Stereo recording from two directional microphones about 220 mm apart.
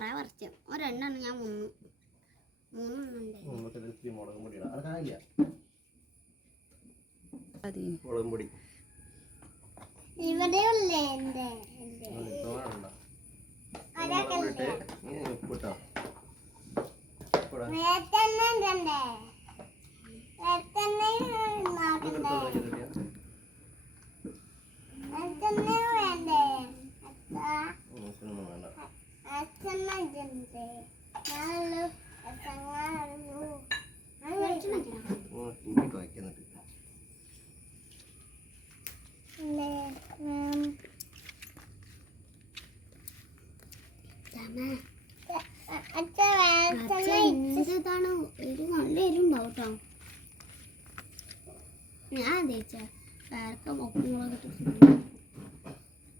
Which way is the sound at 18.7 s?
10° right (ahead or behind).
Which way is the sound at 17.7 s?
10° right (ahead or behind).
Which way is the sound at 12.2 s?
15° left (ahead or behind).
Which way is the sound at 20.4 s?
10° right (ahead or behind).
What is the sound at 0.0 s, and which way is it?
Speech, 45° right (ahead or behind).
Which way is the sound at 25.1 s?
10° right (ahead or behind).